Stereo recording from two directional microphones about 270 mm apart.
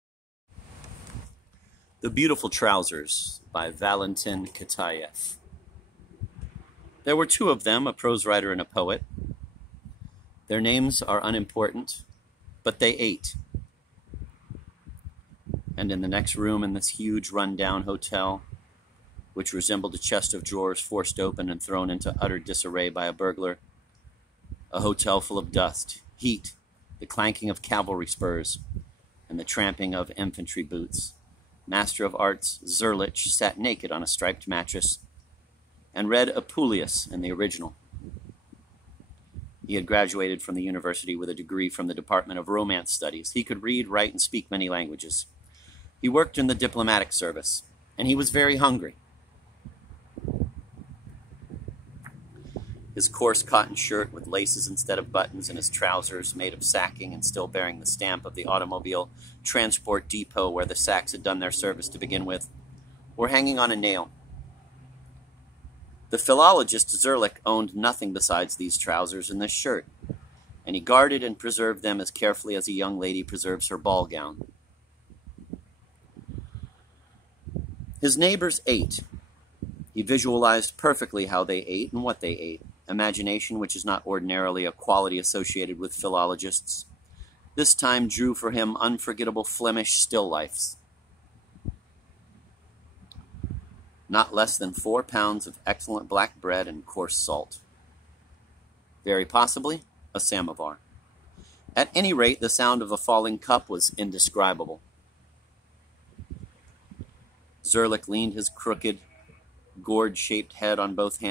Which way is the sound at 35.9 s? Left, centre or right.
Centre.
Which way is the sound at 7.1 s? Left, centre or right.
Centre.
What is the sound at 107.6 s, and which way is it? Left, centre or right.
Speech, centre.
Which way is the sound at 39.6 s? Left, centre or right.
Centre.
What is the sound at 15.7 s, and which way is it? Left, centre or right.
Speech, centre.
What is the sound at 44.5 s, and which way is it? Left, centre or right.
Speech, centre.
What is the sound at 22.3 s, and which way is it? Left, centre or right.
Speech, centre.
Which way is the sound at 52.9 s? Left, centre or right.
Centre.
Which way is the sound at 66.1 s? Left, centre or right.
Centre.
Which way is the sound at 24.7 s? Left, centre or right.
Centre.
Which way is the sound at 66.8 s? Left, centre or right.
Centre.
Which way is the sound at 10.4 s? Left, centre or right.
Centre.